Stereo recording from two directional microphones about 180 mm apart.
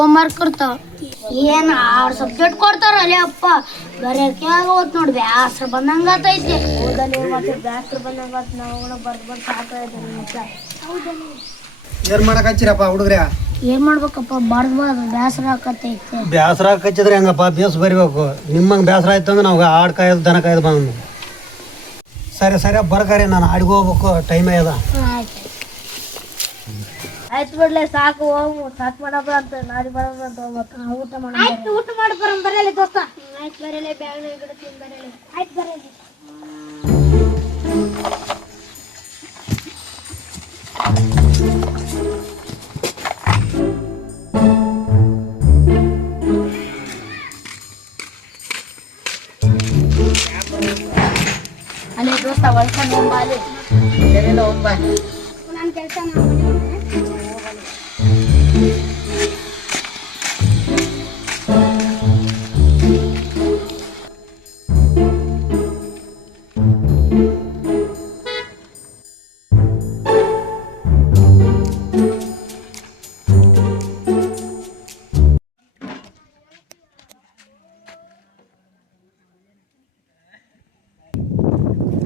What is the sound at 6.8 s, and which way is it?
Music, 35° left (ahead or behind).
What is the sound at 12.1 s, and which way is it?
A man's voice, centre (ahead or behind).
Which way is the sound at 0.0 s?
Centre (ahead or behind).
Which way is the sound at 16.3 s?
Centre (ahead or behind).